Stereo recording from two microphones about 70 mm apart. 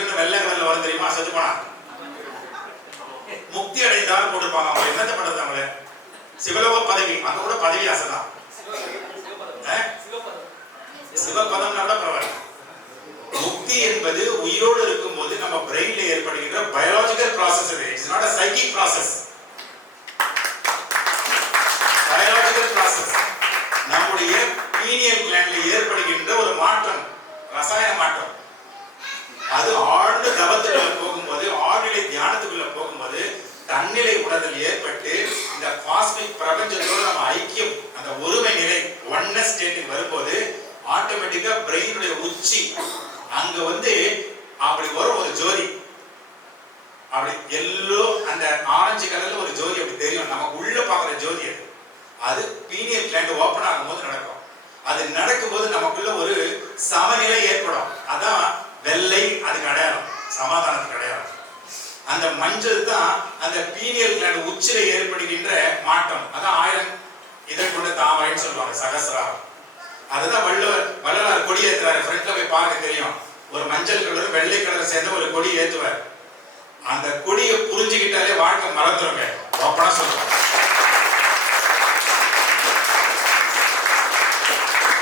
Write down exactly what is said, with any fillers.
வெள்ளை கலர்ல வரும் தெரியுமா, செத்து போனா முக்தி அடைந்தால் போட்டுப்பாங்க. அவங்க என்னத்தை பண்றது, அவங்கள சிவலோக பதவி, அங்க கூட பதவி ஆசைதான். சிவபதம் நல்ல பரவாயில்ல. முக்தி என்பது உயிரோடு இருக்கும் போது நம்ம பிரெயின்ல ஏற்படுகின்ற பயாலஜிக்கல் ப்ராசஸ். இது it's not a psychic process. Biological process. நம்முடைய பீனியல் கிளாண்ட்ல ஏற்படுகின்ற ஒரு மாற்றம், ரசாயன மாற்றம். அது ஆழ்ந்த தவத்துக்குள்ள போகும்போது, ஆழ்நிலை தியானத்துக்குள்ள போகும்போது தன்னிலை உணர்தல் ஏற்பட்டு இந்த காஸ்மிக் பிரபஞ்சத்தோடு நம்ம ஐக்கியம், அந்த ஒருமை நிலை ஒன்னஸ் ஸ்டேட்டுக்கு வரும்போது ஆட்டோமேட்டிக்கா பிரெயினுடைய உச்சி அங்க வந்து அப்படி வரும் ஒரு ஜோதி. அப்படி எல்லோ அந்த ஆரஞ்சு கலர்ல ஒரு ஜோதி அப்படி தெரியும், நமக்கு உள்ள பாக்குற ஜோதி. அது அது பீனியல் கிளாண்ட் ஓபன் ஆகும் போது நடக்கும். அது நடக்கும்போது நமக்குள்ள ஒரு சமநிலை ஏற்படும். அதான் வெள்ளை, அதுக்கு அடையாளம், சமாதானத்துக்கு அடையாளம். அந்த மஞ்சள் தான் அந்த பீனியல் கிளாண்ட் உச்சில ஏற்படுகின்ற மாற்றம். அதான் ஆயிரம் இதழ் கொண்ட தாமரைன்னு சொல்லுவாங்க, சகசிராரம். அதுதான் வள்ளுவர் வள்ளலார் கொடி ஏற்றுவாரு. ஃப்ரண்ட்ல போய் பார்க்க தெரியும், ஒரு மஞ்சள் கலர் வெள்ளை கலர் சேர்ந்த ஒரு கொடி ஏற்றுவார். அந்த கொடியை புரிஞ்சுக்கிட்டாலே வாழ்க்கை மறந்துருங்க. ஓப்பனா சொல்லுவாங்க.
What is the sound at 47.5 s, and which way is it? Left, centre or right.
A man's voice, centre.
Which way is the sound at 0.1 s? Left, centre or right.
Centre.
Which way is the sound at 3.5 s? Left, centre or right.
Centre.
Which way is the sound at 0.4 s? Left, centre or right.
Centre.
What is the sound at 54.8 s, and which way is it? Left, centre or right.
A man's voice, centre.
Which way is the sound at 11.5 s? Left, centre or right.
Centre.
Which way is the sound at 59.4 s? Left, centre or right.
Centre.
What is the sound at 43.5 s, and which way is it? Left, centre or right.
A man's voice, centre.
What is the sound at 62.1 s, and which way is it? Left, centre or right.
A man's voice, centre.